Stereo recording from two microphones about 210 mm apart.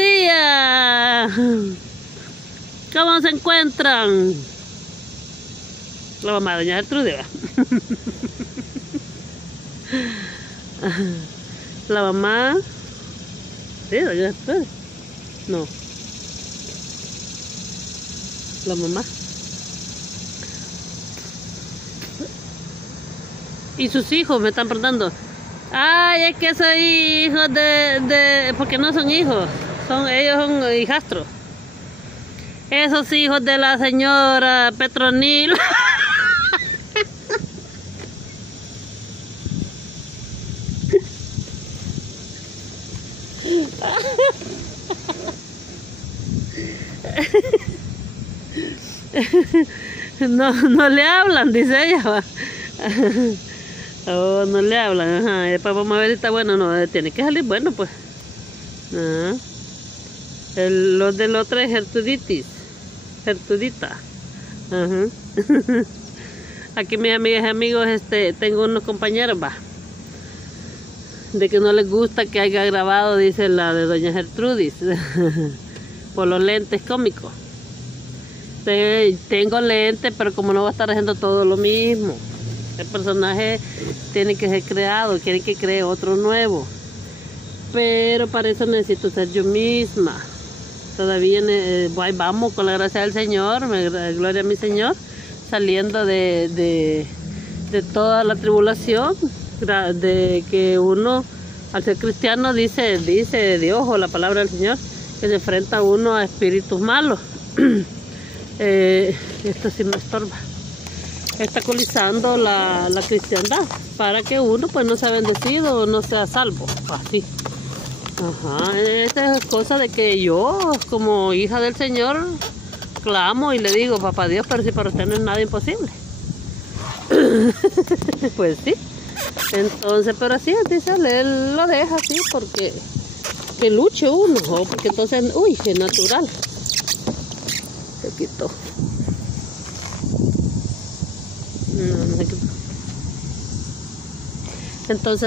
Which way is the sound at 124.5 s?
5° left (ahead or behind).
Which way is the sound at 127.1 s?
5° right (ahead or behind).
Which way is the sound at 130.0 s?
5° left (ahead or behind).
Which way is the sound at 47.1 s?
Centre (ahead or behind).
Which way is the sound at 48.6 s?
15° left (ahead or behind).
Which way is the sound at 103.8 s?
10° right (ahead or behind).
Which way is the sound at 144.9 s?
10° left (ahead or behind).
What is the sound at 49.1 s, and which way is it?
Speech, 5° left (ahead or behind).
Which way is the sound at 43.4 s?
25° right (ahead or behind).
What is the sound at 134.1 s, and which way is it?
Speech, 25° left (ahead or behind).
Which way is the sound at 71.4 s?
10° right (ahead or behind).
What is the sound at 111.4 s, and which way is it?
Speech, 5° left (ahead or behind).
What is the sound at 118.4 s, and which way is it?
Speech, 20° left (ahead or behind).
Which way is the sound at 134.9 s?
45° left (ahead or behind).